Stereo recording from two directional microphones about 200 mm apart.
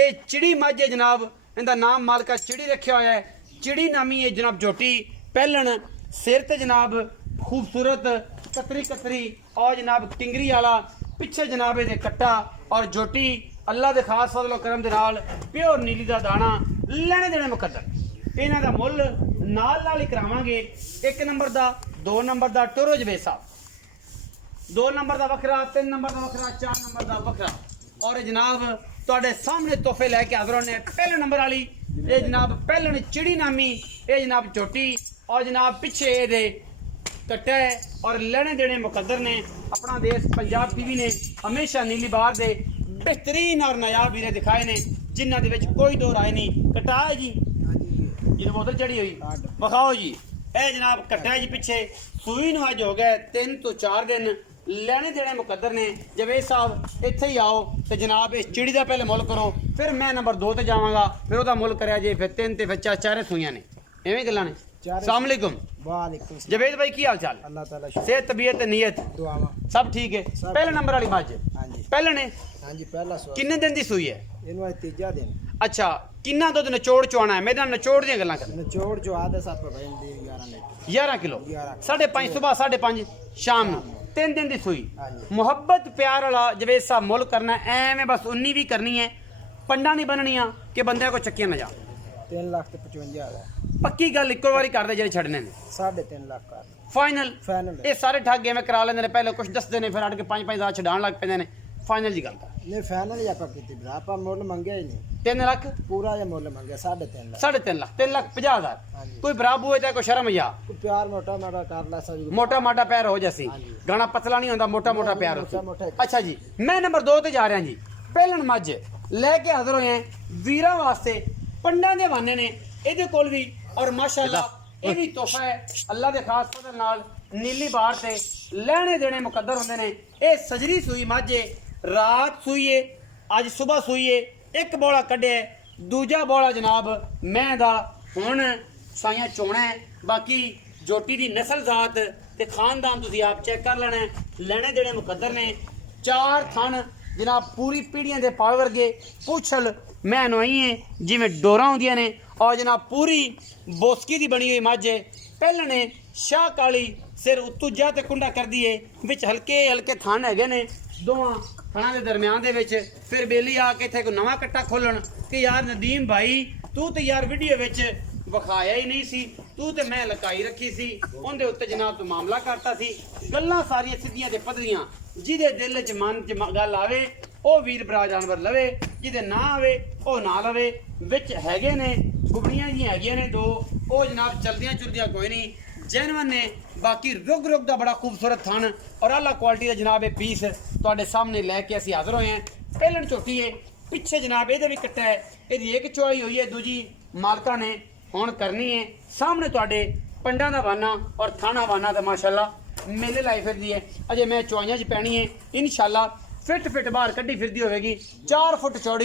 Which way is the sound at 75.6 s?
5° left (ahead or behind).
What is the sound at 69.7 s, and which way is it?
A man's voice, centre (ahead or behind).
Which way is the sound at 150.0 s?
10° left (ahead or behind).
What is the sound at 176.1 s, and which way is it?
A man's voice, 35° right (ahead or behind).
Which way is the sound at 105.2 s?
5° left (ahead or behind).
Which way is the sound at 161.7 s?
60° right (ahead or behind).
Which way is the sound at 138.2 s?
10° left (ahead or behind).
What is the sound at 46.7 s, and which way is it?
Speech, 25° left (ahead or behind).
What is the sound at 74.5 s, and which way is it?
Speech, 15° right (ahead or behind).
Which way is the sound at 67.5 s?
10° right (ahead or behind).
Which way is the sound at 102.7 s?
15° right (ahead or behind).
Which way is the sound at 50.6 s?
35° left (ahead or behind).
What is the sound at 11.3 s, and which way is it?
A man's voice, 20° right (ahead or behind).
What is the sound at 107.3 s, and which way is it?
A man's voice, 5° left (ahead or behind).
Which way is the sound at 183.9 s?
50° left (ahead or behind).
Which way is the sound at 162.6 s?
60° right (ahead or behind).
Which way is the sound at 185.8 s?
55° left (ahead or behind).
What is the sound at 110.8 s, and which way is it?
A man's voice, 25° right (ahead or behind).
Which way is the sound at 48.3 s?
20° left (ahead or behind).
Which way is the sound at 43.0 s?
25° left (ahead or behind).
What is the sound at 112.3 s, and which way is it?
A man's voice, 10° left (ahead or behind).